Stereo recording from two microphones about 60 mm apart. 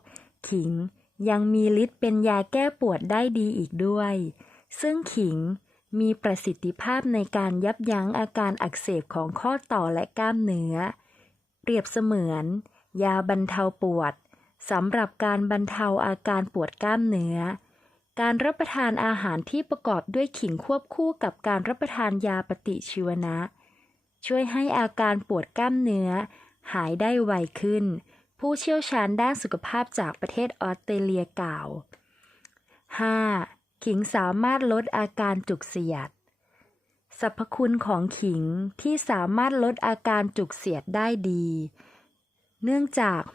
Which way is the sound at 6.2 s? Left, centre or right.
Left.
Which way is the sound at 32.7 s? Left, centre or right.
Left.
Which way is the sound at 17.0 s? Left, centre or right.
Centre.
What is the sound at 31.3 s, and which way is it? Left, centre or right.
Speech, centre.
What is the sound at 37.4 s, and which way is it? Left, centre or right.
Speech, left.